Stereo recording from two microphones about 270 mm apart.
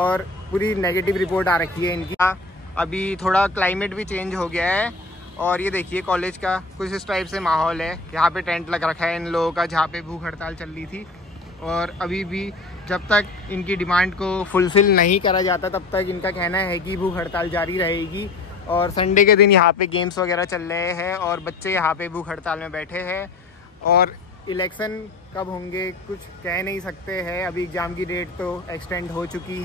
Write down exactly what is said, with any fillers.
और पूरी negative report आ रखी है इनकी। अभी थोड़ा क्लाइमेट भी चेंज हो गया है और ये देखिए कॉलेज का कुछ इस टाइप से माहौल है। यहाँ पे टेंट लग रखा है इन लोगों का जहाँ पे भूख हड़ताल चल रही थी, और अभी भी जब तक इनकी डिमांड को फुलफ़िल नहीं करा जाता तब तक इनका कहना है कि भूख हड़ताल जारी रहेगी। और संडे के दिन यहाँ पे गेम्स वगैरह चल रहे हैं और बच्चे यहाँ पे भूख हड़ताल में बैठे हैं। और इलेक्शन कब होंगे कुछ कह नहीं सकते हैं, अभी एग्ज़ाम की डेट तो एक्सटेंड हो चुकी है।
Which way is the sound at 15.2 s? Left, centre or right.
Centre.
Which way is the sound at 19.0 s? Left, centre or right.
Left.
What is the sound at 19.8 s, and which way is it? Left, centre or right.
Speech, centre.